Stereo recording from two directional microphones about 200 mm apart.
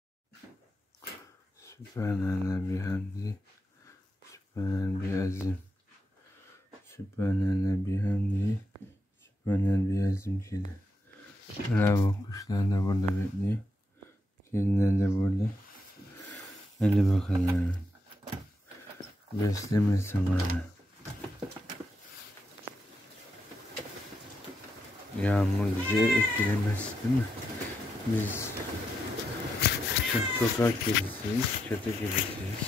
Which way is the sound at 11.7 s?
10° left (ahead or behind).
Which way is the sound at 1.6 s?
15° left (ahead or behind).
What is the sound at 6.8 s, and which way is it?
Speech, 10° left (ahead or behind).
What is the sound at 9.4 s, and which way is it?
Speech, 10° left (ahead or behind).